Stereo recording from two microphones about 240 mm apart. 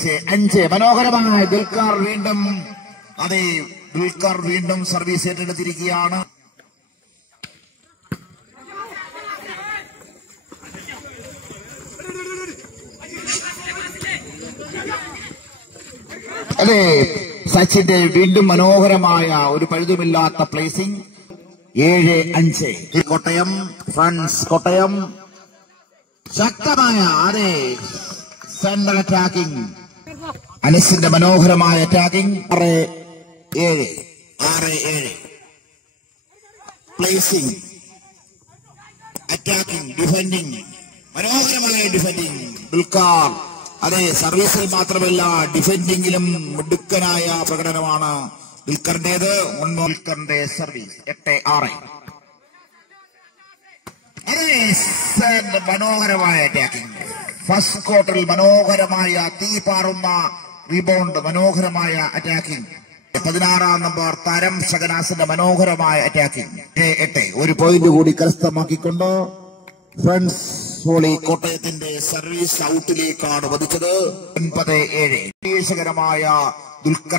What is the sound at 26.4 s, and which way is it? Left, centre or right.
A man's voice, left.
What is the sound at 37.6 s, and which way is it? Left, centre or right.
Snake, right.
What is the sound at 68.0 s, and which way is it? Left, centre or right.
A man's voice, right.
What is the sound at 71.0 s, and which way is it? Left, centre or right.
A man's voice, centre.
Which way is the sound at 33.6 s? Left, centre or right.
Left.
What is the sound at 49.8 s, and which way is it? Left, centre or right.
Music, centre.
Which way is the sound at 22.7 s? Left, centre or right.
Left.